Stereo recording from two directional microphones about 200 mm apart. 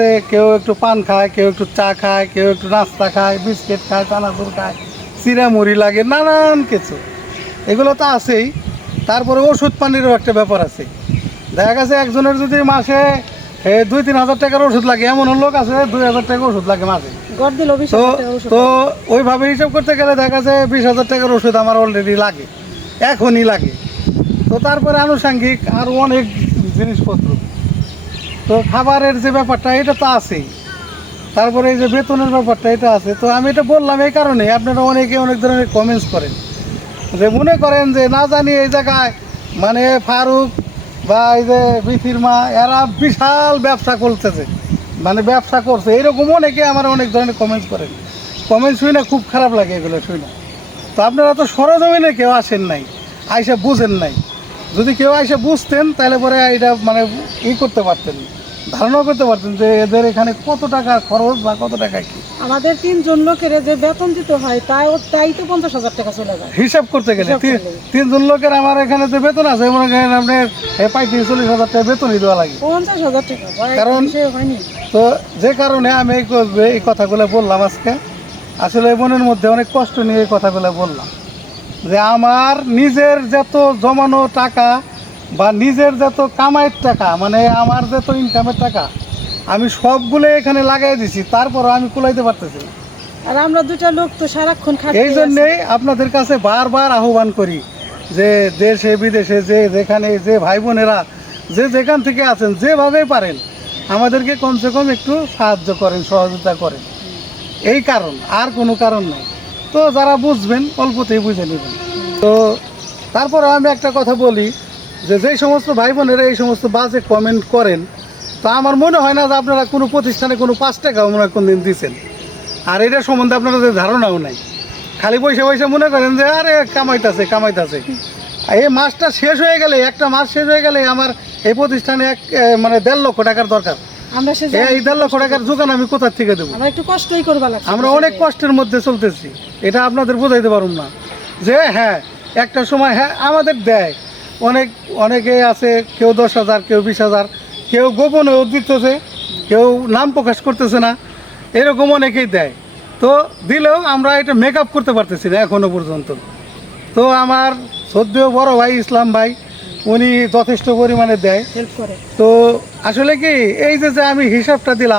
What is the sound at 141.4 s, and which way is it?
A man's voice, 10° right (ahead or behind).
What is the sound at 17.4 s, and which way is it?
Speech, 25° right (ahead or behind).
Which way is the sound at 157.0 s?
10° right (ahead or behind).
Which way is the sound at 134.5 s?
15° right (ahead or behind).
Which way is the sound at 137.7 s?
15° right (ahead or behind).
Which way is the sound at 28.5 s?
10° right (ahead or behind).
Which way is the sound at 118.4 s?
20° right (ahead or behind).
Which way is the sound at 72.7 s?
25° right (ahead or behind).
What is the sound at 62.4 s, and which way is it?
Speech, 25° right (ahead or behind).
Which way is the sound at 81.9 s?
5° right (ahead or behind).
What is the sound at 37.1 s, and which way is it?
Speech, 10° right (ahead or behind).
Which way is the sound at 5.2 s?
10° right (ahead or behind).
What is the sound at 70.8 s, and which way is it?
Speech, 15° right (ahead or behind).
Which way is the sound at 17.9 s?
5° right (ahead or behind).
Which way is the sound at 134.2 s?
35° right (ahead or behind).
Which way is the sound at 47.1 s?
15° right (ahead or behind).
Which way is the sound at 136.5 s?
30° right (ahead or behind).